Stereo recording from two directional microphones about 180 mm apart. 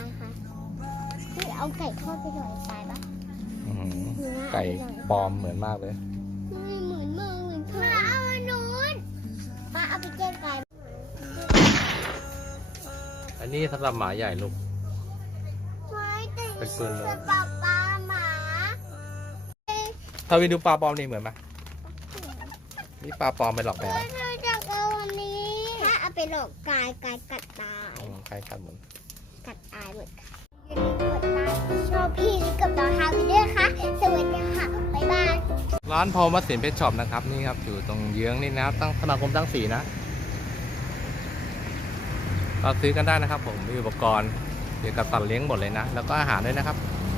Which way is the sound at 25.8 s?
40° left (ahead or behind).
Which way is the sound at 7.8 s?
55° right (ahead or behind).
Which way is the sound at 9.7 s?
20° right (ahead or behind).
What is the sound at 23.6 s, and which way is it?
Child singing, 5° left (ahead or behind).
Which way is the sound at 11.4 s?
Centre (ahead or behind).